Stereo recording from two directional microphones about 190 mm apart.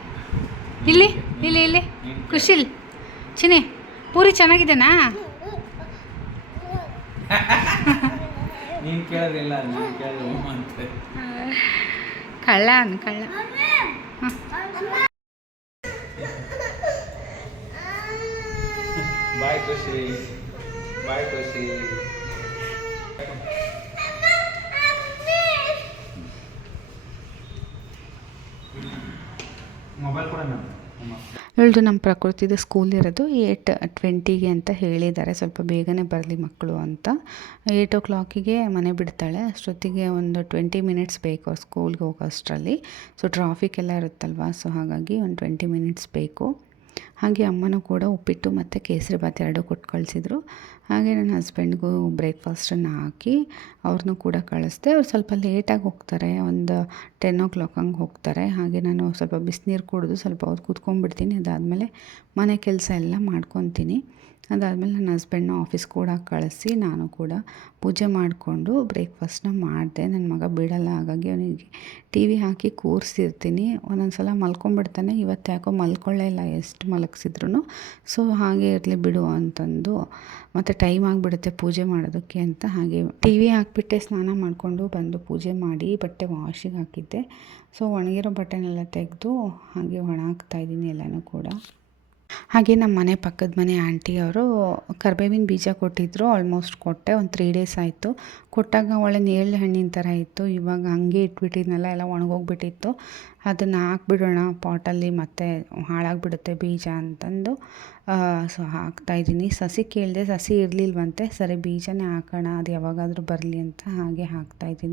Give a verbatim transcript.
ಇಲ್ಲಿ ಇಲ್ಲಿ ಇಲ್ಲಿ ಕುಶಿಲ್ ಚಿನಿ ಪೂರಿ ಚೆನ್ನಾಗಿದೆನಾ? ಕಳ್ಳ ಅನ್ ಕಳ್ಳ. ಬಾಯ್ ಖುಷಿ, ಬಾಯ್ ಖುಷಿ. ಮೊಬೈಲ್ ಕೂಡ ಇವಳ್ದು ನಮ್ಮ ಪ್ರಕೃತಿದು ಸ್ಕೂಲ್ ಇರೋದು ಏಟ್ ಟ್ವೆಂಟಿಗೆ ಅಂತ ಹೇಳಿದ್ದಾರೆ, ಸ್ವಲ್ಪ ಬೇಗನೆ ಬರಲಿ ಮಕ್ಕಳು ಅಂತ. ಏಯ್ಟ್ ಓ ಕ್ಲಾಕಿಗೆ ಮನೆ ಬಿಡ್ತಾಳೆ, ಅಷ್ಟೊತ್ತಿಗೆ ಒಂದು ಟ್ವೆಂಟಿ ಮಿನಿಟ್ಸ್ ಬೇಕು ಸ್ಕೂಲ್ಗೆ ಹೋಗೋ ಅಷ್ಟರಲ್ಲಿ. ಸೊ ಟ್ರಾಫಿಕ್ ಎಲ್ಲ ಇರುತ್ತಲ್ವ, ಸೊ ಹಾಗಾಗಿ ಒಂದು ಟ್ವೆಂಟಿ ಮಿನಿಟ್ಸ್ ಬೇಕು. ಹಾಗೆ ಅಮ್ಮನೂ ಕೂಡ ಉಪ್ಪಿಟ್ಟು ಮತ್ತು ಕೇಸರಿ ಭಾತ್ ಎರಡೂ ಕೊಟ್ಟು ಕಳಿಸಿದ್ರು. ಹಾಗೆ ನನ್ನ ಹಸ್ಬೆಂಡ್ಗೂ ಬ್ರೇಕ್ಫಾಸ್ಟನ್ನು ಹಾಕಿ ಅವ್ರನ್ನೂ ಕೂಡ ಕಳಿಸ್ದೆ. ಅವ್ರು ಸ್ವಲ್ಪ ಲೇಟಾಗಿ ಹೋಗ್ತಾರೆ, ಒಂದು ಟೆನ್ ಓ ಕ್ಲಾಕ್ ಹಂಗೆ ಹೋಗ್ತಾರೆ. ಹಾಗೆ ನಾನು ಸ್ವಲ್ಪ ಬಿಸಿನೀರು ಕುಡಿದು ಸ್ವಲ್ಪ ಹೊತ್ತು ಕೂತ್ಕೊಂಡ್ಬಿಡ್ತೀನಿ. ಅದಾದಮೇಲೆ ಮನೆ ಕೆಲಸ ಎಲ್ಲ ಮಾಡ್ಕೊತೀನಿ. ಅದಾದಮೇಲೆ ನನ್ನ ಹಸ್ಬೆಂಡ್ನ ಆಫೀಸ್ ಕೂಡ ಕಳಿಸಿ ನಾನು ಕೂಡ ಪೂಜೆ ಮಾಡಿಕೊಂಡು ಬ್ರೇಕ್ಫಾಸ್ಟನ್ನ ಮಾಡಿದೆ. ನನ್ನ ಮಗ ಬಿಡಲ್ಲ, ಹಾಗಾಗಿ ಅವನಿಗೆ ಟಿ ವಿ ಹಾಕಿ ಕೂರಿಸಿರ್ತೀನಿ. ಒಂದೊಂದು ಸಲ ಮಲ್ಕೊಂಡ್ಬಿಡ್ತಾನೆ, ಇವತ್ತು ಯಾಕೋ ಮಲ್ಕೊಳ್ಳೇ ಇಲ್ಲ ಎಷ್ಟು ಮಲಗಿಸಿದ್ರು. ಸೊ ಹಾಗೆ ಇರಲಿ ಬಿಡು ಅಂತಂದು, ಮತ್ತು ಟೈಮ್ ಆಗಿಬಿಡುತ್ತೆ ಪೂಜೆ ಮಾಡೋದಕ್ಕೆ ಅಂತ ಹಾಗೆ ಟಿ ವಿ ಹಾಕಿಬಿಟ್ಟೆ ಸ್ನಾನ ಮಾಡಿಕೊಂಡು ಬಂದು ಪೂಜೆ ಮಾಡಿ ಬಟ್ಟೆ ವಾಶಿಗೆ ಹಾಕಿದ್ದೆ. ಸೊ ಒಣಗಿರೋ ಬಟ್ಟೆನೆಲ್ಲ ತೆಗೆದು ಹಾಗೆ ಒಣ ಹಾಕ್ತಾಯಿದ್ದೀನಿ ಎಲ್ಲನೂ ಕೂಡ. ಹಾಗೆ ನಮ್ಮ ಮನೆ ಪಕ್ಕದ ಮನೆ ಆಂಟಿ ಅವರು ಕರ್ಬೇವಿನ ಬೀಜ ಕೊಟ್ಟಿದ್ದರು. ಆಲ್ಮೋಸ್ಟ್ ಕೊಟ್ಟೆ, ಒಂದು ತ್ರೀ ಡೇಸ್ ಆಯಿತು. ಕೊಟ್ಟಾಗ ಒಳ್ಳೆ ನೇರಳೆ ಹಣ್ಣಿನ ಥರ ಇತ್ತು. ಇವಾಗ ಹಂಗೆ ಇಟ್ಬಿಟ್ಟಿದ್ನಲ್ಲ, ಎಲ್ಲ ಒಣಗೋಗ್ಬಿಟ್ಟಿತ್ತು. ಅದನ್ನು ಹಾಕ್ಬಿಡೋಣ ಪಾಟಲ್ಲಿ, ಮತ್ತು ಹಾಳಾಗಿಬಿಡುತ್ತೆ ಬೀಜ ಅಂತಂದು ಸೊ ಹಾಕ್ತಾಯಿದ್ದೀನಿ. ಸಸಿ ಕೇಳಿದೆ, ಸಸಿ ಇರಲಿಲ್ವಂತೆ. ಸರಿ ಬೀಜನೇ ಹಾಕೋಣ, ಅದು ಯಾವಾಗಾದರೂ ಬರಲಿ ಅಂತ ಹಾಗೆ ಹಾಕ್ತಾಯಿದ್ದೀನಿ.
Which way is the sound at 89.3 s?
20° right (ahead or behind).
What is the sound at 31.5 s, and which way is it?
Speech, 50° right (ahead or behind).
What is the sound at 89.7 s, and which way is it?
Speech, 35° right (ahead or behind).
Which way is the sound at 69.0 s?
40° right (ahead or behind).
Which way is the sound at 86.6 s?
35° right (ahead or behind).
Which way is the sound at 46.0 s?
45° right (ahead or behind).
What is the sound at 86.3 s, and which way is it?
Speech, 20° right (ahead or behind).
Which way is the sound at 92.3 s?
50° right (ahead or behind).